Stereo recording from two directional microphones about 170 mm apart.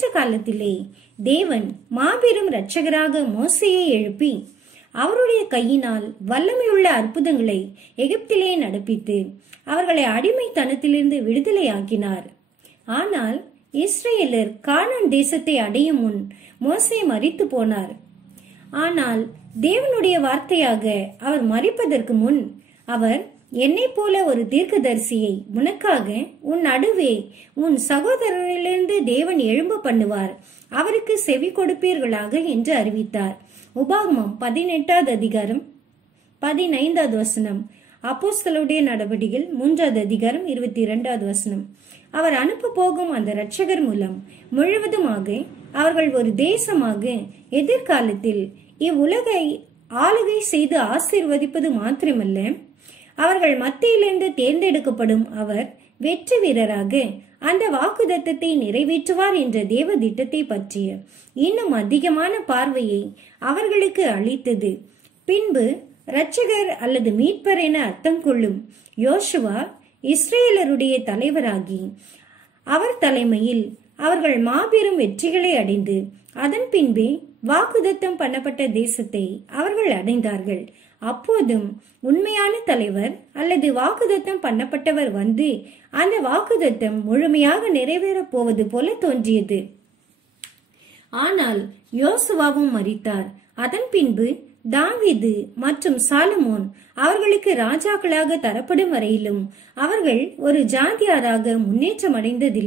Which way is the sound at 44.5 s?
15° right (ahead or behind).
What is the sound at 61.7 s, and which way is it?
A woman's voice, 15° right (ahead or behind).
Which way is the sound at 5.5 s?
15° right (ahead or behind).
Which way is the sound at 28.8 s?
15° right (ahead or behind).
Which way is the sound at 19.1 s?
10° right (ahead or behind).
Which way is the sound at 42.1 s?
20° right (ahead or behind).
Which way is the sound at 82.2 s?
15° right (ahead or behind).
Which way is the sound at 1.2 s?
5° right (ahead or behind).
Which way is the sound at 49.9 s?
15° right (ahead or behind).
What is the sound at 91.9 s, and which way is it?
A woman's voice, 25° right (ahead or behind).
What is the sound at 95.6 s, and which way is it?
A woman's voice, 15° right (ahead or behind).